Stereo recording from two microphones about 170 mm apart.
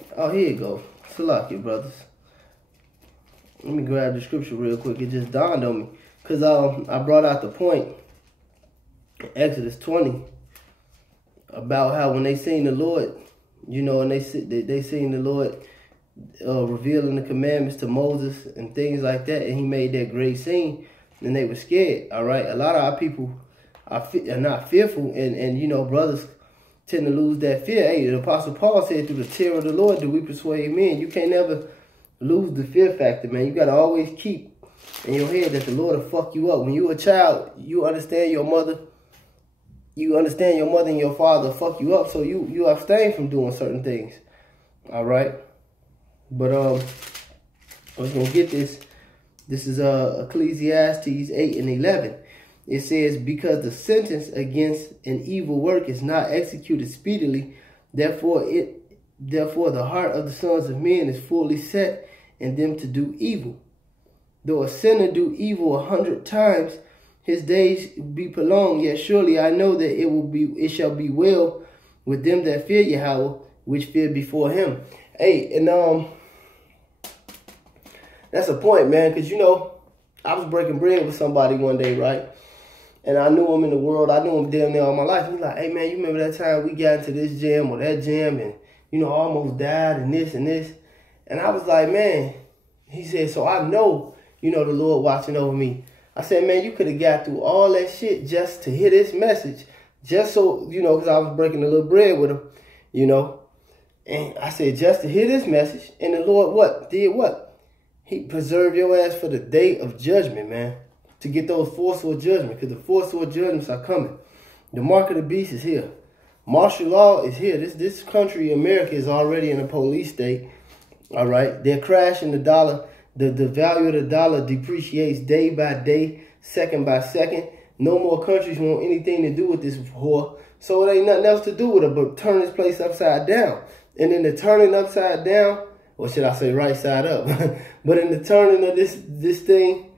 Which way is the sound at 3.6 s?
10° right (ahead or behind).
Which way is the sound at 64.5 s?
5° right (ahead or behind).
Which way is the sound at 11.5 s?
10° right (ahead or behind).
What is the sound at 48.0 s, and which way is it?
Speech, centre (ahead or behind).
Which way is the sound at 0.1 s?
10° right (ahead or behind).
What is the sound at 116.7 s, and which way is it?
Speech, 15° right (ahead or behind).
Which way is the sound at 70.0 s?
10° right (ahead or behind).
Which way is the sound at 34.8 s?
Centre (ahead or behind).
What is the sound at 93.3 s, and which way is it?
Speech, 15° right (ahead or behind).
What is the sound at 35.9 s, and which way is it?
A man's voice, 10° right (ahead or behind).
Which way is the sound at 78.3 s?
15° right (ahead or behind).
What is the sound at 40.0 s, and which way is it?
A man's voice, 10° right (ahead or behind).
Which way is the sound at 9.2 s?
10° right (ahead or behind).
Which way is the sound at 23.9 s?
10° right (ahead or behind).